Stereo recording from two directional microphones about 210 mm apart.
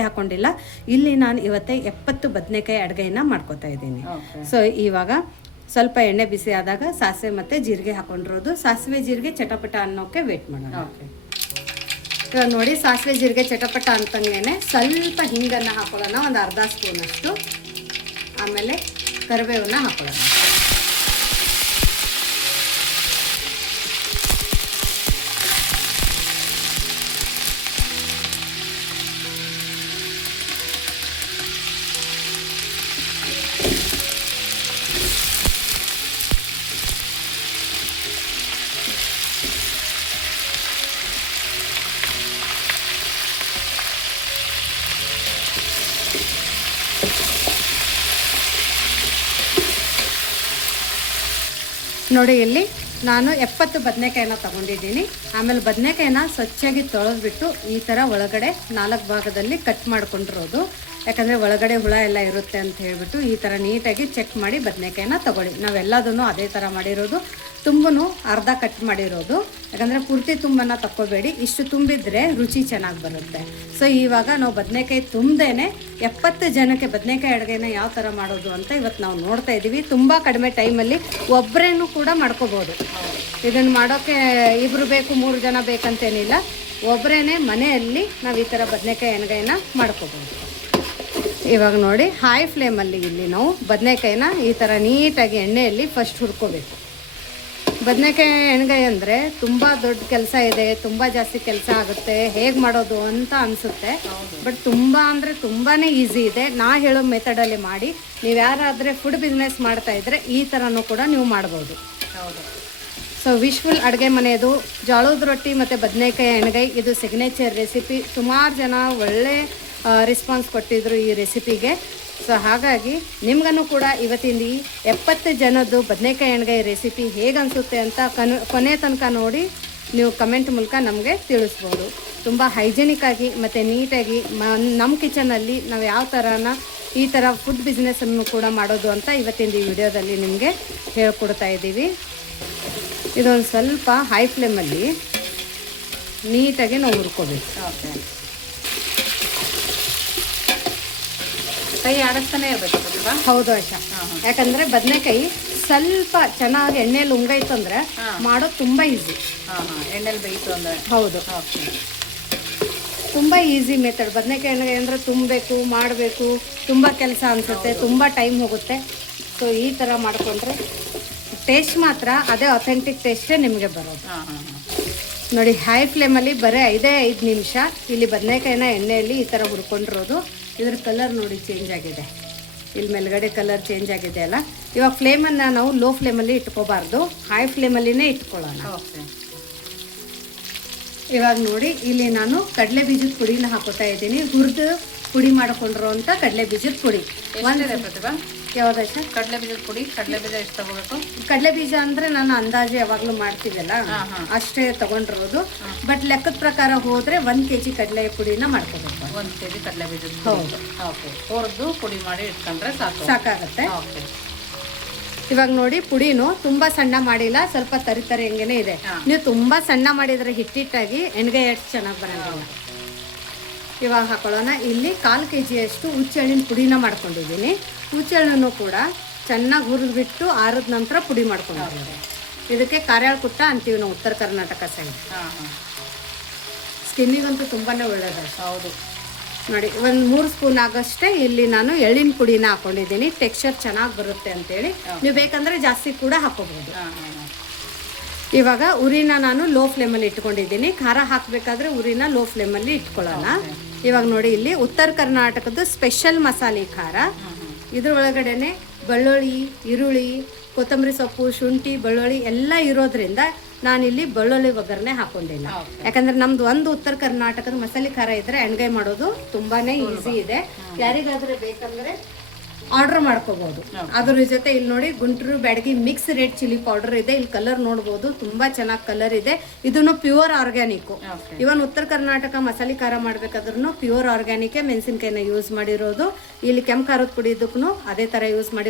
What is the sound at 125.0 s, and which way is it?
Frying, 50° left (ahead or behind).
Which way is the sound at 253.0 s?
55° left (ahead or behind).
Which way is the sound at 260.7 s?
55° left (ahead or behind).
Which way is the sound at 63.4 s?
55° left (ahead or behind).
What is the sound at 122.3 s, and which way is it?
Frying, 50° left (ahead or behind).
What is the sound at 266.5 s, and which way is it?
A woman's voice, 55° left (ahead or behind).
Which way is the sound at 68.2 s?
50° left (ahead or behind).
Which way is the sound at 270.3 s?
55° left (ahead or behind).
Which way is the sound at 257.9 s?
50° left (ahead or behind).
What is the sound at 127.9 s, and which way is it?
Frying, 45° left (ahead or behind).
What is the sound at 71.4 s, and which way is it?
Speech, 55° left (ahead or behind).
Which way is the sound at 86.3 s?
50° left (ahead or behind).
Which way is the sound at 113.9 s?
50° left (ahead or behind).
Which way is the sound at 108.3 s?
45° left (ahead or behind).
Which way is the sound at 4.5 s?
55° left (ahead or behind).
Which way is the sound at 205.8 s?
55° left (ahead or behind).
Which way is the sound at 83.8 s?
50° left (ahead or behind).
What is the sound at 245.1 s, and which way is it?
A woman's voice, 55° left (ahead or behind).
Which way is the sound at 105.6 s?
55° left (ahead or behind).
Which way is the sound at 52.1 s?
55° left (ahead or behind).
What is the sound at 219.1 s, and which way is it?
A woman's voice, 55° left (ahead or behind).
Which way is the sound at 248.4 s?
55° left (ahead or behind).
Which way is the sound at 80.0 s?
50° left (ahead or behind).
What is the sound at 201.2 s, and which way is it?
A woman's voice, 55° left (ahead or behind).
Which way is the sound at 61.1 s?
55° left (ahead or behind).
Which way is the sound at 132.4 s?
50° left (ahead or behind).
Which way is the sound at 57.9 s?
55° left (ahead or behind).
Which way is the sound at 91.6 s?
50° left (ahead or behind).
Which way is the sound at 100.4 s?
45° left (ahead or behind).